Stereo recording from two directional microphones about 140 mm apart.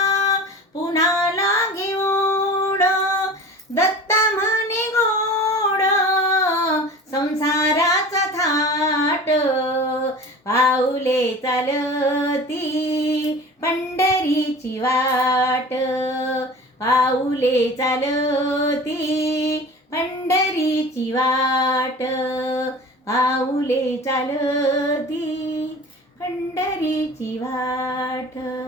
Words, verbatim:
पुन्हा लागे ओढ दत्ता म्हणे गोड संसाराचा थाट पाऊले चालती पंढरीची वाट पाऊले चालती पंढरीची वाट पाऊले चालती पंढरीची वाट।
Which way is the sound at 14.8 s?
20° left (ahead or behind).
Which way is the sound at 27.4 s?
20° left (ahead or behind).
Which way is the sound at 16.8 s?
20° left (ahead or behind).